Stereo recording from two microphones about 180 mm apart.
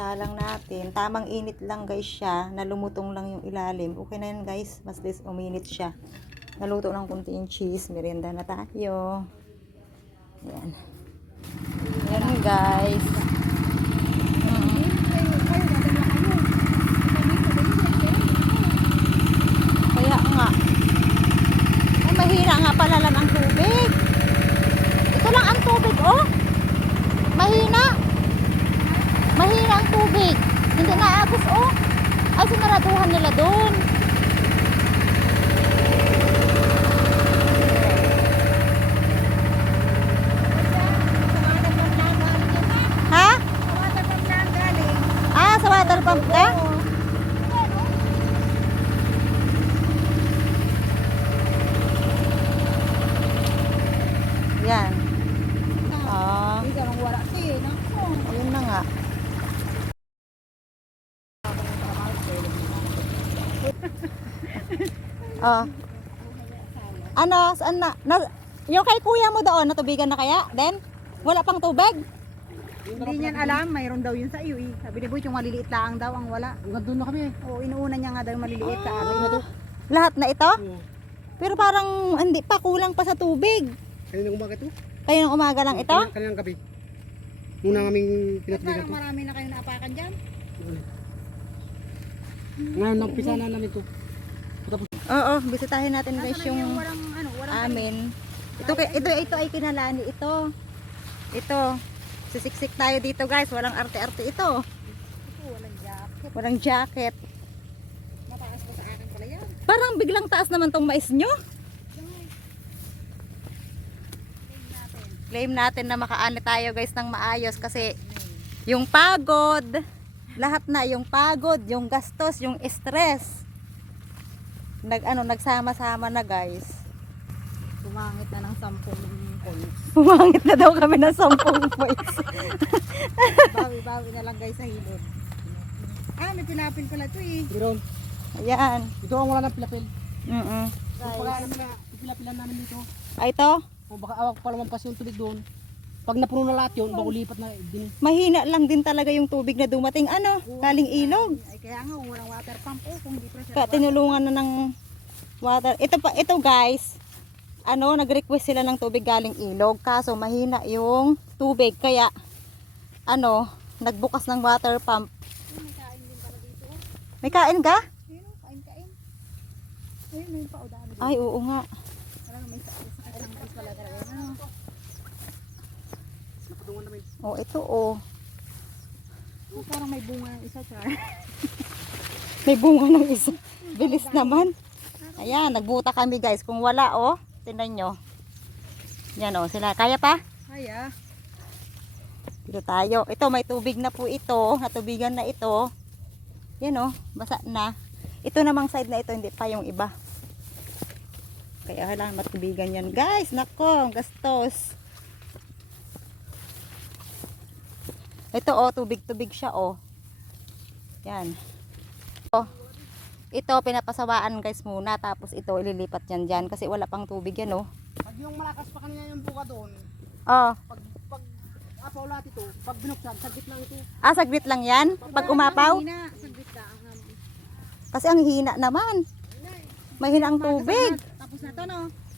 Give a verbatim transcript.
lang natin, tamang init lang guys siya, na lumutong lang yung ilalim. Okay na yan guys, mas less uminit siya. Naluto ng kunti yung cheese, merienda na tayo. Yan. Yan guys. Hmm. Kaya nga. Ay, mahina nga pala lang ang tubig. Ito lang ang tubig, oh. Mahina. Mahina ang tubig. Hindi na agos, oh. Ay, sinaraduhan nila doon. Ha? Ah, sa water pump ka? Yan. Ah. Ayun na nga. Oh. Ano, saan na, na yung kay kuya mo doon, natubigan na kaya? Then, wala pang tubig? Hindi niyan alam, mayroon daw yun sa iyo eh. Sabi ni Boy, yung maliliit lang daw ang wala. Doon na kami. Oo, inuuna niya nga daw yung maliliit ah, sa amin. Lahat na ito? Oo. Pero parang hindi pa, kulang pa sa tubig. Kaninang umaga ito? Kaninang umaga lang ito? Kaninang gabi. Muna kaming pinatubigan ito. Marami na kayo naapakan dyan? Ngayon, nampisa na namin ito. Oo, bisitahin natin guys yung warang, ano, warang amin. Ito, ito, ito ay kinalani. Ito. Ito. Sisiksik tayo dito guys. Walang arte-arte ito. Ito, walang jacket. Walang jacket. Mataas pa sa akin pala yan. Parang biglang taas naman tong mais nyo. Claim natin na makaani tayo guys ng maayos kasi yung pagod, lahat na yung pagod, yung gastos, yung stress. Nag ano nagsama-sama na guys. Pumangit na ng sampung points. Pumangit na daw kami ng sampung points. Bawi-bawi na lang guys sa hilod. Ah, may pilapil pala ito eh. Meron. Ayan. Ito ang wala ng pilapil. Mm -mm. Guys. Pag alam na, pilapilan namin dito. Ay ito? O baka awak pa lumampas yung tubig doon. Pag napuno na lahat yun, bago lipat na din. Mahina lang din talaga yung tubig na dumating. Ano? Kaling ilog. Ay kaya nga, walang water pump oh, kung hindi pressure. Kaya tinulungan na ng water. Ito pa, ito guys. Ano, nag-request sila ng tubig galing ilog. Kaso mahina yung tubig. Kaya, ano, nagbukas ng water pump. May kain din para dito. May kain ka? Ayun, kain-kain. Ayun, may paudaan. Ay, oo nga. Parang may sakit lang na is pala talaga. Ano? Oh, ito oh. Oh, parang may bunga ng isa, Char. May bunga ng isa. Bilis naman. Ayan, nagbuta kami guys. Kung wala oh, tingnan nyo. Yan oh, sila. Kaya pa? Kaya. Dito tayo. Ito, may tubig na po ito. Natubigan na ito. Yan oh, basa na. Ito namang side na ito, hindi pa yung iba. Kaya kailangan matubigan yan guys. Nako, gastos. Ito oh, tubig-tubig siya oh. Yan. Oh. Ito pinapasawaan guys muna, tapos ito ililipat yan diyan kasi wala pang tubig yan oh. Pag yung malakas pa kanina yung buka doon. Oh. Pag pag apaw lahat ito, pag binuksan, saglit lang ito. Ah, saglit lang yan? Pag umapaw? Saglit lang. Kasi ang hina naman. Mahina ang tubig. Tapos na to no.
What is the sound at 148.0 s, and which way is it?
Speech, 30° left (ahead or behind).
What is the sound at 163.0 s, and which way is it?
Speech, 25° left (ahead or behind).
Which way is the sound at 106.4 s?
20° left (ahead or behind).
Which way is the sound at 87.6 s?
50° left (ahead or behind).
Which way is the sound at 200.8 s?
20° left (ahead or behind).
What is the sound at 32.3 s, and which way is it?
Speech, 10° right (ahead or behind).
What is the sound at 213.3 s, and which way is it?
Speech, 5° right (ahead or behind).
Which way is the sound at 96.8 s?
5° right (ahead or behind).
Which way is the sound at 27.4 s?
5° left (ahead or behind).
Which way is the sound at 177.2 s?
20° left (ahead or behind).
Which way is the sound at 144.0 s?
20° right (ahead or behind).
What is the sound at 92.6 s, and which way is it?
Speech, 75° left (ahead or behind).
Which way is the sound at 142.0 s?
30° left (ahead or behind).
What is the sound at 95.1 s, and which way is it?
Speech, 10° left (ahead or behind).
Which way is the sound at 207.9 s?
15° left (ahead or behind).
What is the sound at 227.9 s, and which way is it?
Speech, 15° left (ahead or behind).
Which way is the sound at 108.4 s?
50° right (ahead or behind).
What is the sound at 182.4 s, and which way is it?
Speech, 30° left (ahead or behind).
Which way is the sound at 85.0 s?
25° left (ahead or behind).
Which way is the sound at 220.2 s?
10° left (ahead or behind).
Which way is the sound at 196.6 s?
10° right (ahead or behind).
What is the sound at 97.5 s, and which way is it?
Speech, 25° left (ahead or behind).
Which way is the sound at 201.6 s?
40° left (ahead or behind).